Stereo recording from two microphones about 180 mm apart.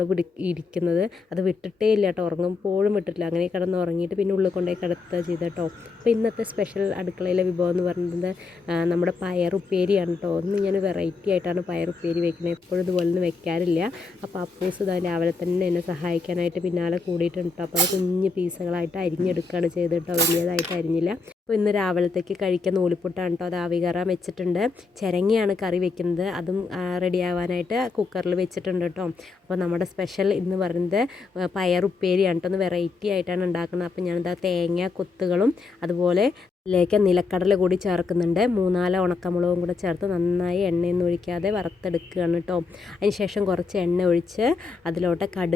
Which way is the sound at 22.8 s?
Centre (ahead or behind).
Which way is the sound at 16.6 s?
5° right (ahead or behind).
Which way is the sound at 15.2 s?
55° right (ahead or behind).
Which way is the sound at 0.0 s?
5° right (ahead or behind).